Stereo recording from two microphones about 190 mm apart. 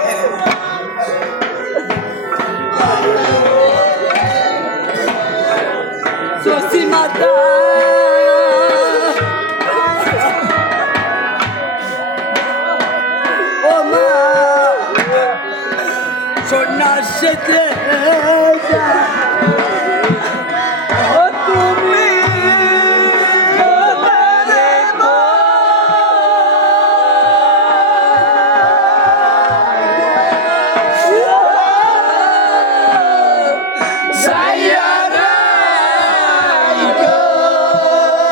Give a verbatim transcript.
जोशी माता ओ माँ सोना से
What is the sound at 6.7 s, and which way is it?
Music, 25° left (ahead or behind).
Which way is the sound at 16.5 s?
25° left (ahead or behind).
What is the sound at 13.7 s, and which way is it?
Music, 20° left (ahead or behind).